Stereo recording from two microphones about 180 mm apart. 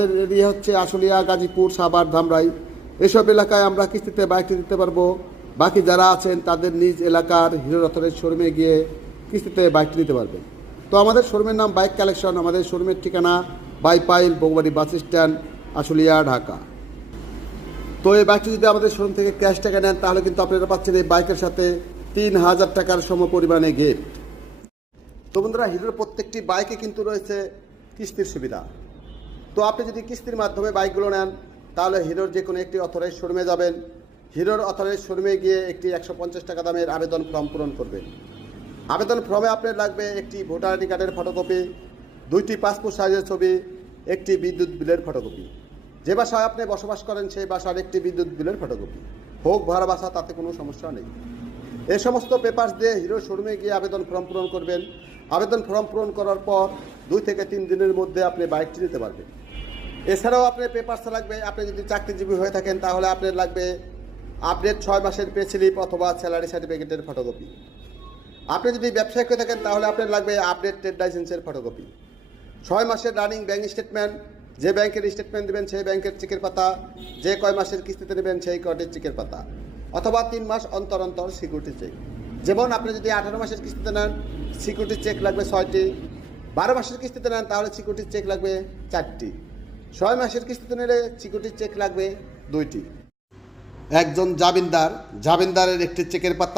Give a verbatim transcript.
Area হচ্ছে আশুলিয়া, গাজীপুর, সাভার, ধামরাই। এসব এলাকায় আমরা কিস্তিতে বাইকটি দিতে পারবো। বাকি যারা আছেন তাদের নিজ এলাকার হিরো রতনের শোরুমে গিয়ে কিস্তিতে বাইকটি নিতে পারবেন। তো আমাদের শোরুমের নাম বাইক কালেকশন। আমাদের শোরুমের ঠিকানা বাইপাইল, বগুবাড়ি বাস স্ট্যান্ড, আশুলিয়া, ঢাকা। তো এই বাইকটি যদি আমাদের শোরুম থেকে ক্যাশ টাকা নেন তাহলে কিন্তু আপনারা পাচ্ছেন এই বাইকের সাথে তিন হাজার টাকার সম পরিমাণে গিফট। তো বন্ধুরা, হিরোর প্রত্যেকটি বাইকে কিন্তু রয়েছে কিস্তির সুবিধা। তো আপনি যদি কিস্তির মাধ্যমে বাইকগুলো নেন তাহলে হিরোর যে কোনো একটি অথরাইজড শোরুমে যাবেন। হিরোর অথরাইজড শোরুমে গিয়ে একটি একশো পঞ্চাশ টাকা দামের আবেদন ফর্ম পূরণ করবেন। আবেদন ফর্মে আপনার লাগবে একটি ভোটার আইডি কার্ডের ফটোকপি, দুইটি পাসপোর্ট সাইজের ছবি, একটি বিদ্যুৎ বিলের ফটোকপি। যে বাসায় আপনি বসবাস করেন সেই বাসার একটি বিদ্যুৎ বিলের ফটোকপি, হোক ভাড়া বাসা, তাতে কোনো সমস্যা নেই। এই সমস্ত পেপারস দিয়ে হিরোর শোরুমে গিয়ে আবেদন ফর্ম পূরণ করবেন। আবেদন ফর্ম পূরণ করার পর দুই থেকে তিন দিনের মধ্যে আপনি বাইকটি নিতে পারবেন। এছাড়াও আপনার পেপারস লাগবে, আপনি যদি চাকরিজীবী হয়ে থাকেন তাহলে আপনার লাগবে আপডেট ছয় মাসের পে স্লিপ অথবা স্যালারি সার্টিফিকেটের ফটোকপি। আপনি যদি ব্যবসায়িক হয়ে থাকেন তাহলে আপনার লাগবে আপডেট ট্রেড লাইসেন্সের ফটোকপি, ছয় মাসের রানিং ব্যাঙ্ক স্টেটমেন্ট, যে ব্যাংকের স্টেটমেন্ট দেবেন সেই ব্যাংকের চেকের পাতা, যে কয় মাসের কিস্তিতে নেবেন সেই কয়টির চেকের পাতা, অথবা তিন মাস অন্তর অন্তর সিকিউরিটি চেক। যেমন আপনি যদি আঠারো মাসের কিস্তিতে নেন সিকিউরিটি চেক লাগবে ছয়টি, বারো মাসের কিস্তিতে নেন তাহলে সিকিউরিটি চেক লাগবে চারটি, ছয় মাসের কিস্তিতে নিলে সিকিউরিটি চেক লাগবে দুইটি। একজন জামিনদার, জামিনদারের একটি চেকের পাতা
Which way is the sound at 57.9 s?
Centre (ahead or behind).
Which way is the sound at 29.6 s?
Centre (ahead or behind).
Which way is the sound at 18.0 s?
5° left (ahead or behind).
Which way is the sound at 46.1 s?
Centre (ahead or behind).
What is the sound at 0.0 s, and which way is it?
A man's voice, 10° left (ahead or behind).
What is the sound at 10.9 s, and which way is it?
A man's voice, 10° left (ahead or behind).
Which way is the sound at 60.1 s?
5° right (ahead or behind).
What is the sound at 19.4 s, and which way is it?
A man's voice, 10° left (ahead or behind).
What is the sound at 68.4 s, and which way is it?
A man's voice, centre (ahead or behind).